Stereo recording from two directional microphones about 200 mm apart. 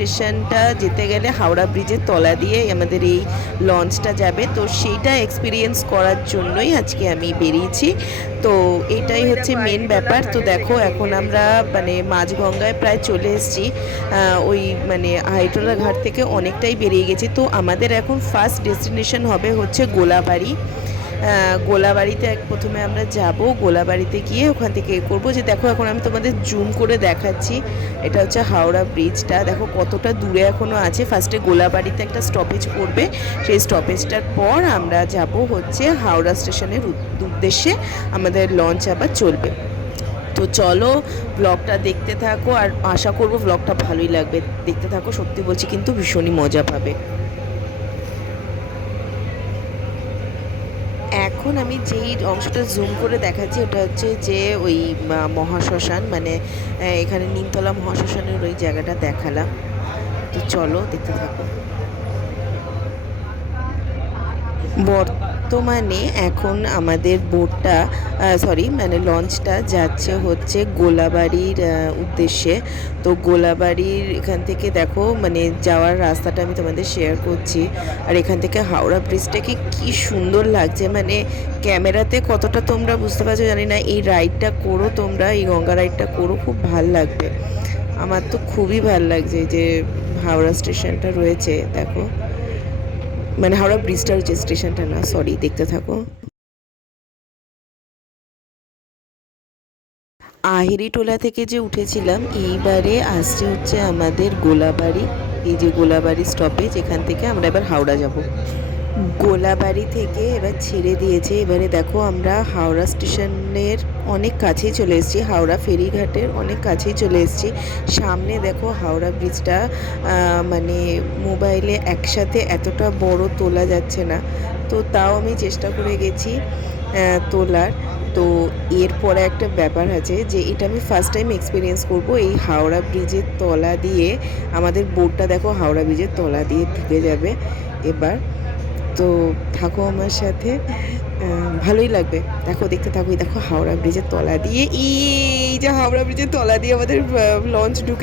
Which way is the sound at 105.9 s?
50° left (ahead or behind).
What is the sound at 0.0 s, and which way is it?
Speech, 50° left (ahead or behind).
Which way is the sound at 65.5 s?
50° left (ahead or behind).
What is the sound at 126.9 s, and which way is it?
Speech, 50° left (ahead or behind).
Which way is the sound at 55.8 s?
50° left (ahead or behind).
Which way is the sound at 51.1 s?
50° left (ahead or behind).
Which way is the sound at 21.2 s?
55° left (ahead or behind).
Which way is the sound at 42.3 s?
55° left (ahead or behind).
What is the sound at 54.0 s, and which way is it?
Speech, 50° left (ahead or behind).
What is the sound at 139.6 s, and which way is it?
Speech, 50° left (ahead or behind).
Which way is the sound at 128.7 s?
50° left (ahead or behind).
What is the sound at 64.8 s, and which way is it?
Speech, 40° left (ahead or behind).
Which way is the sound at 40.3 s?
50° left (ahead or behind).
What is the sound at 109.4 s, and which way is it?
Speech, 50° left (ahead or behind).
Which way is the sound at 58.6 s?
50° left (ahead or behind).